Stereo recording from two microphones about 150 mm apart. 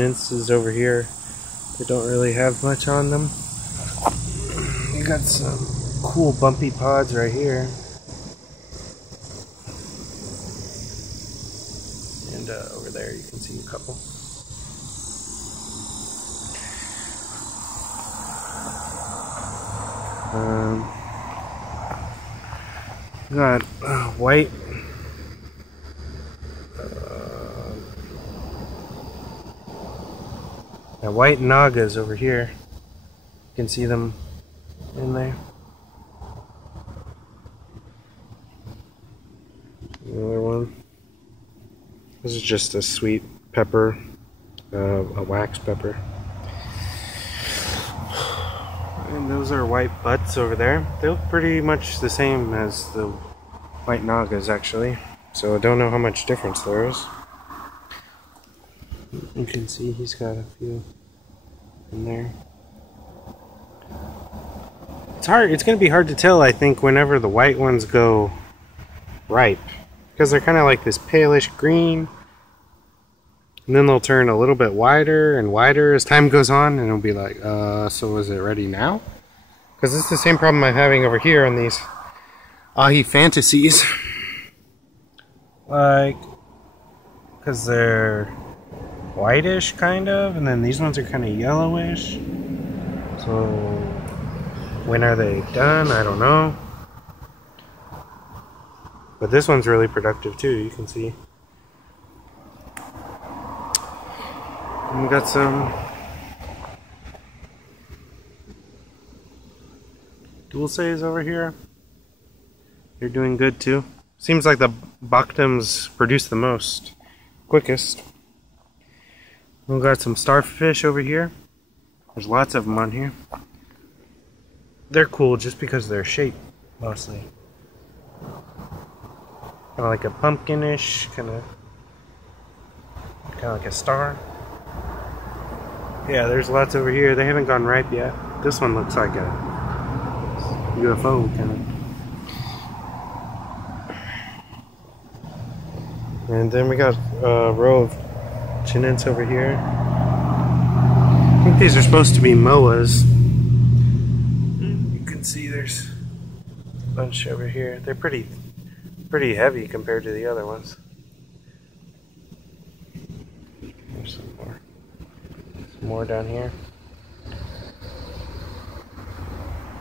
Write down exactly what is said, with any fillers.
Fences over here, they don't really have much on them. You got some cool bumpy pods right here, and uh, over there you can see a couple. Um, got uh, white. Now, white nagas over here, you can see them in there. Another one. This is just a sweet pepper, uh, a wax pepper. And those are white butts over there. They look pretty much the same as the white nagas actually, so I don't know how much difference there is. You can see he's got a few in there. It's hard, it's going to be hard to tell, I think, whenever the white ones go ripe, because they're kind of like this palish green, and then they'll turn a little bit wider and wider as time goes on, and it'll be like, uh, so is it ready now? Because it's the same problem I'm having over here on these Ahi Fantasies. Like, because they're whitish kind of, and then these ones are kind of yellowish. So when are they done? I don't know. But this one's really productive too, you can see. And we got some Dulces over here. They're doing good too. Seems like the Bactums produce the most, quickest. We've got some starfish over here. There's lots of them on here. They're cool just because of their shape, mostly. Kind of like a pumpkinish, kind of, kind of like a star. Yeah, there's lots over here. They haven't gone ripe yet. This one looks like a U F O kind of. And then we got a row of Chinense over here. I think these are supposed to be M O As. You can see there's a bunch over here. They're pretty pretty heavy compared to the other ones. There's some more. Some more down here.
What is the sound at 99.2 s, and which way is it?
Speech, 20° left (ahead or behind).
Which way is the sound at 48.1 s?
40° left (ahead or behind).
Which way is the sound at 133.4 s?
15° left (ahead or behind).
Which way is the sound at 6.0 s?
15° left (ahead or behind).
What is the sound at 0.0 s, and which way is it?
Speech, 5° left (ahead or behind).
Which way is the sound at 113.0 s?
15° left (ahead or behind).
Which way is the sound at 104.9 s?
15° left (ahead or behind).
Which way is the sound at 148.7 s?
10° left (ahead or behind).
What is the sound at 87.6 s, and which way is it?
Speech, 20° left (ahead or behind).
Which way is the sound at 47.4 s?
15° left (ahead or behind).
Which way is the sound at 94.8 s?
20° left (ahead or behind).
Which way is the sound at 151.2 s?
20° left (ahead or behind).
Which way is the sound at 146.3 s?
10° left (ahead or behind).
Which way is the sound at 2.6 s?
20° left (ahead or behind).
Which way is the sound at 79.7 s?
10° left (ahead or behind).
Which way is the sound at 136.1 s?
15° left (ahead or behind).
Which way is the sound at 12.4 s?
15° left (ahead or behind).